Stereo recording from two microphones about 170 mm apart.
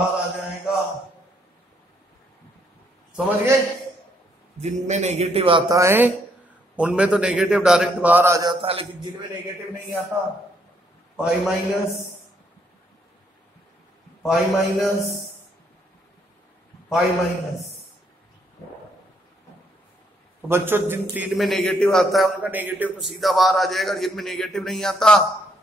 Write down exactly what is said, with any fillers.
आ जाएगा। समझ गए? जिनमें नेगेटिव आता है उनमें तो नेगेटिव डायरेक्ट बाहर आ जाता है, लेकिन जिनमें नेगेटिव नहीं आता, pi minus pi minus pi minus. तो बच्चों जिन तीन में नेगेटिव आता है उनका नेगेटिव तो सीधा बाहर आ जाएगा, जिनमें नेगेटिव नहीं आता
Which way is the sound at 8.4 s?
30° right (ahead or behind).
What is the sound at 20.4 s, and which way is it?
A man's voice, 15° right (ahead or behind).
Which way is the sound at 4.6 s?
40° right (ahead or behind).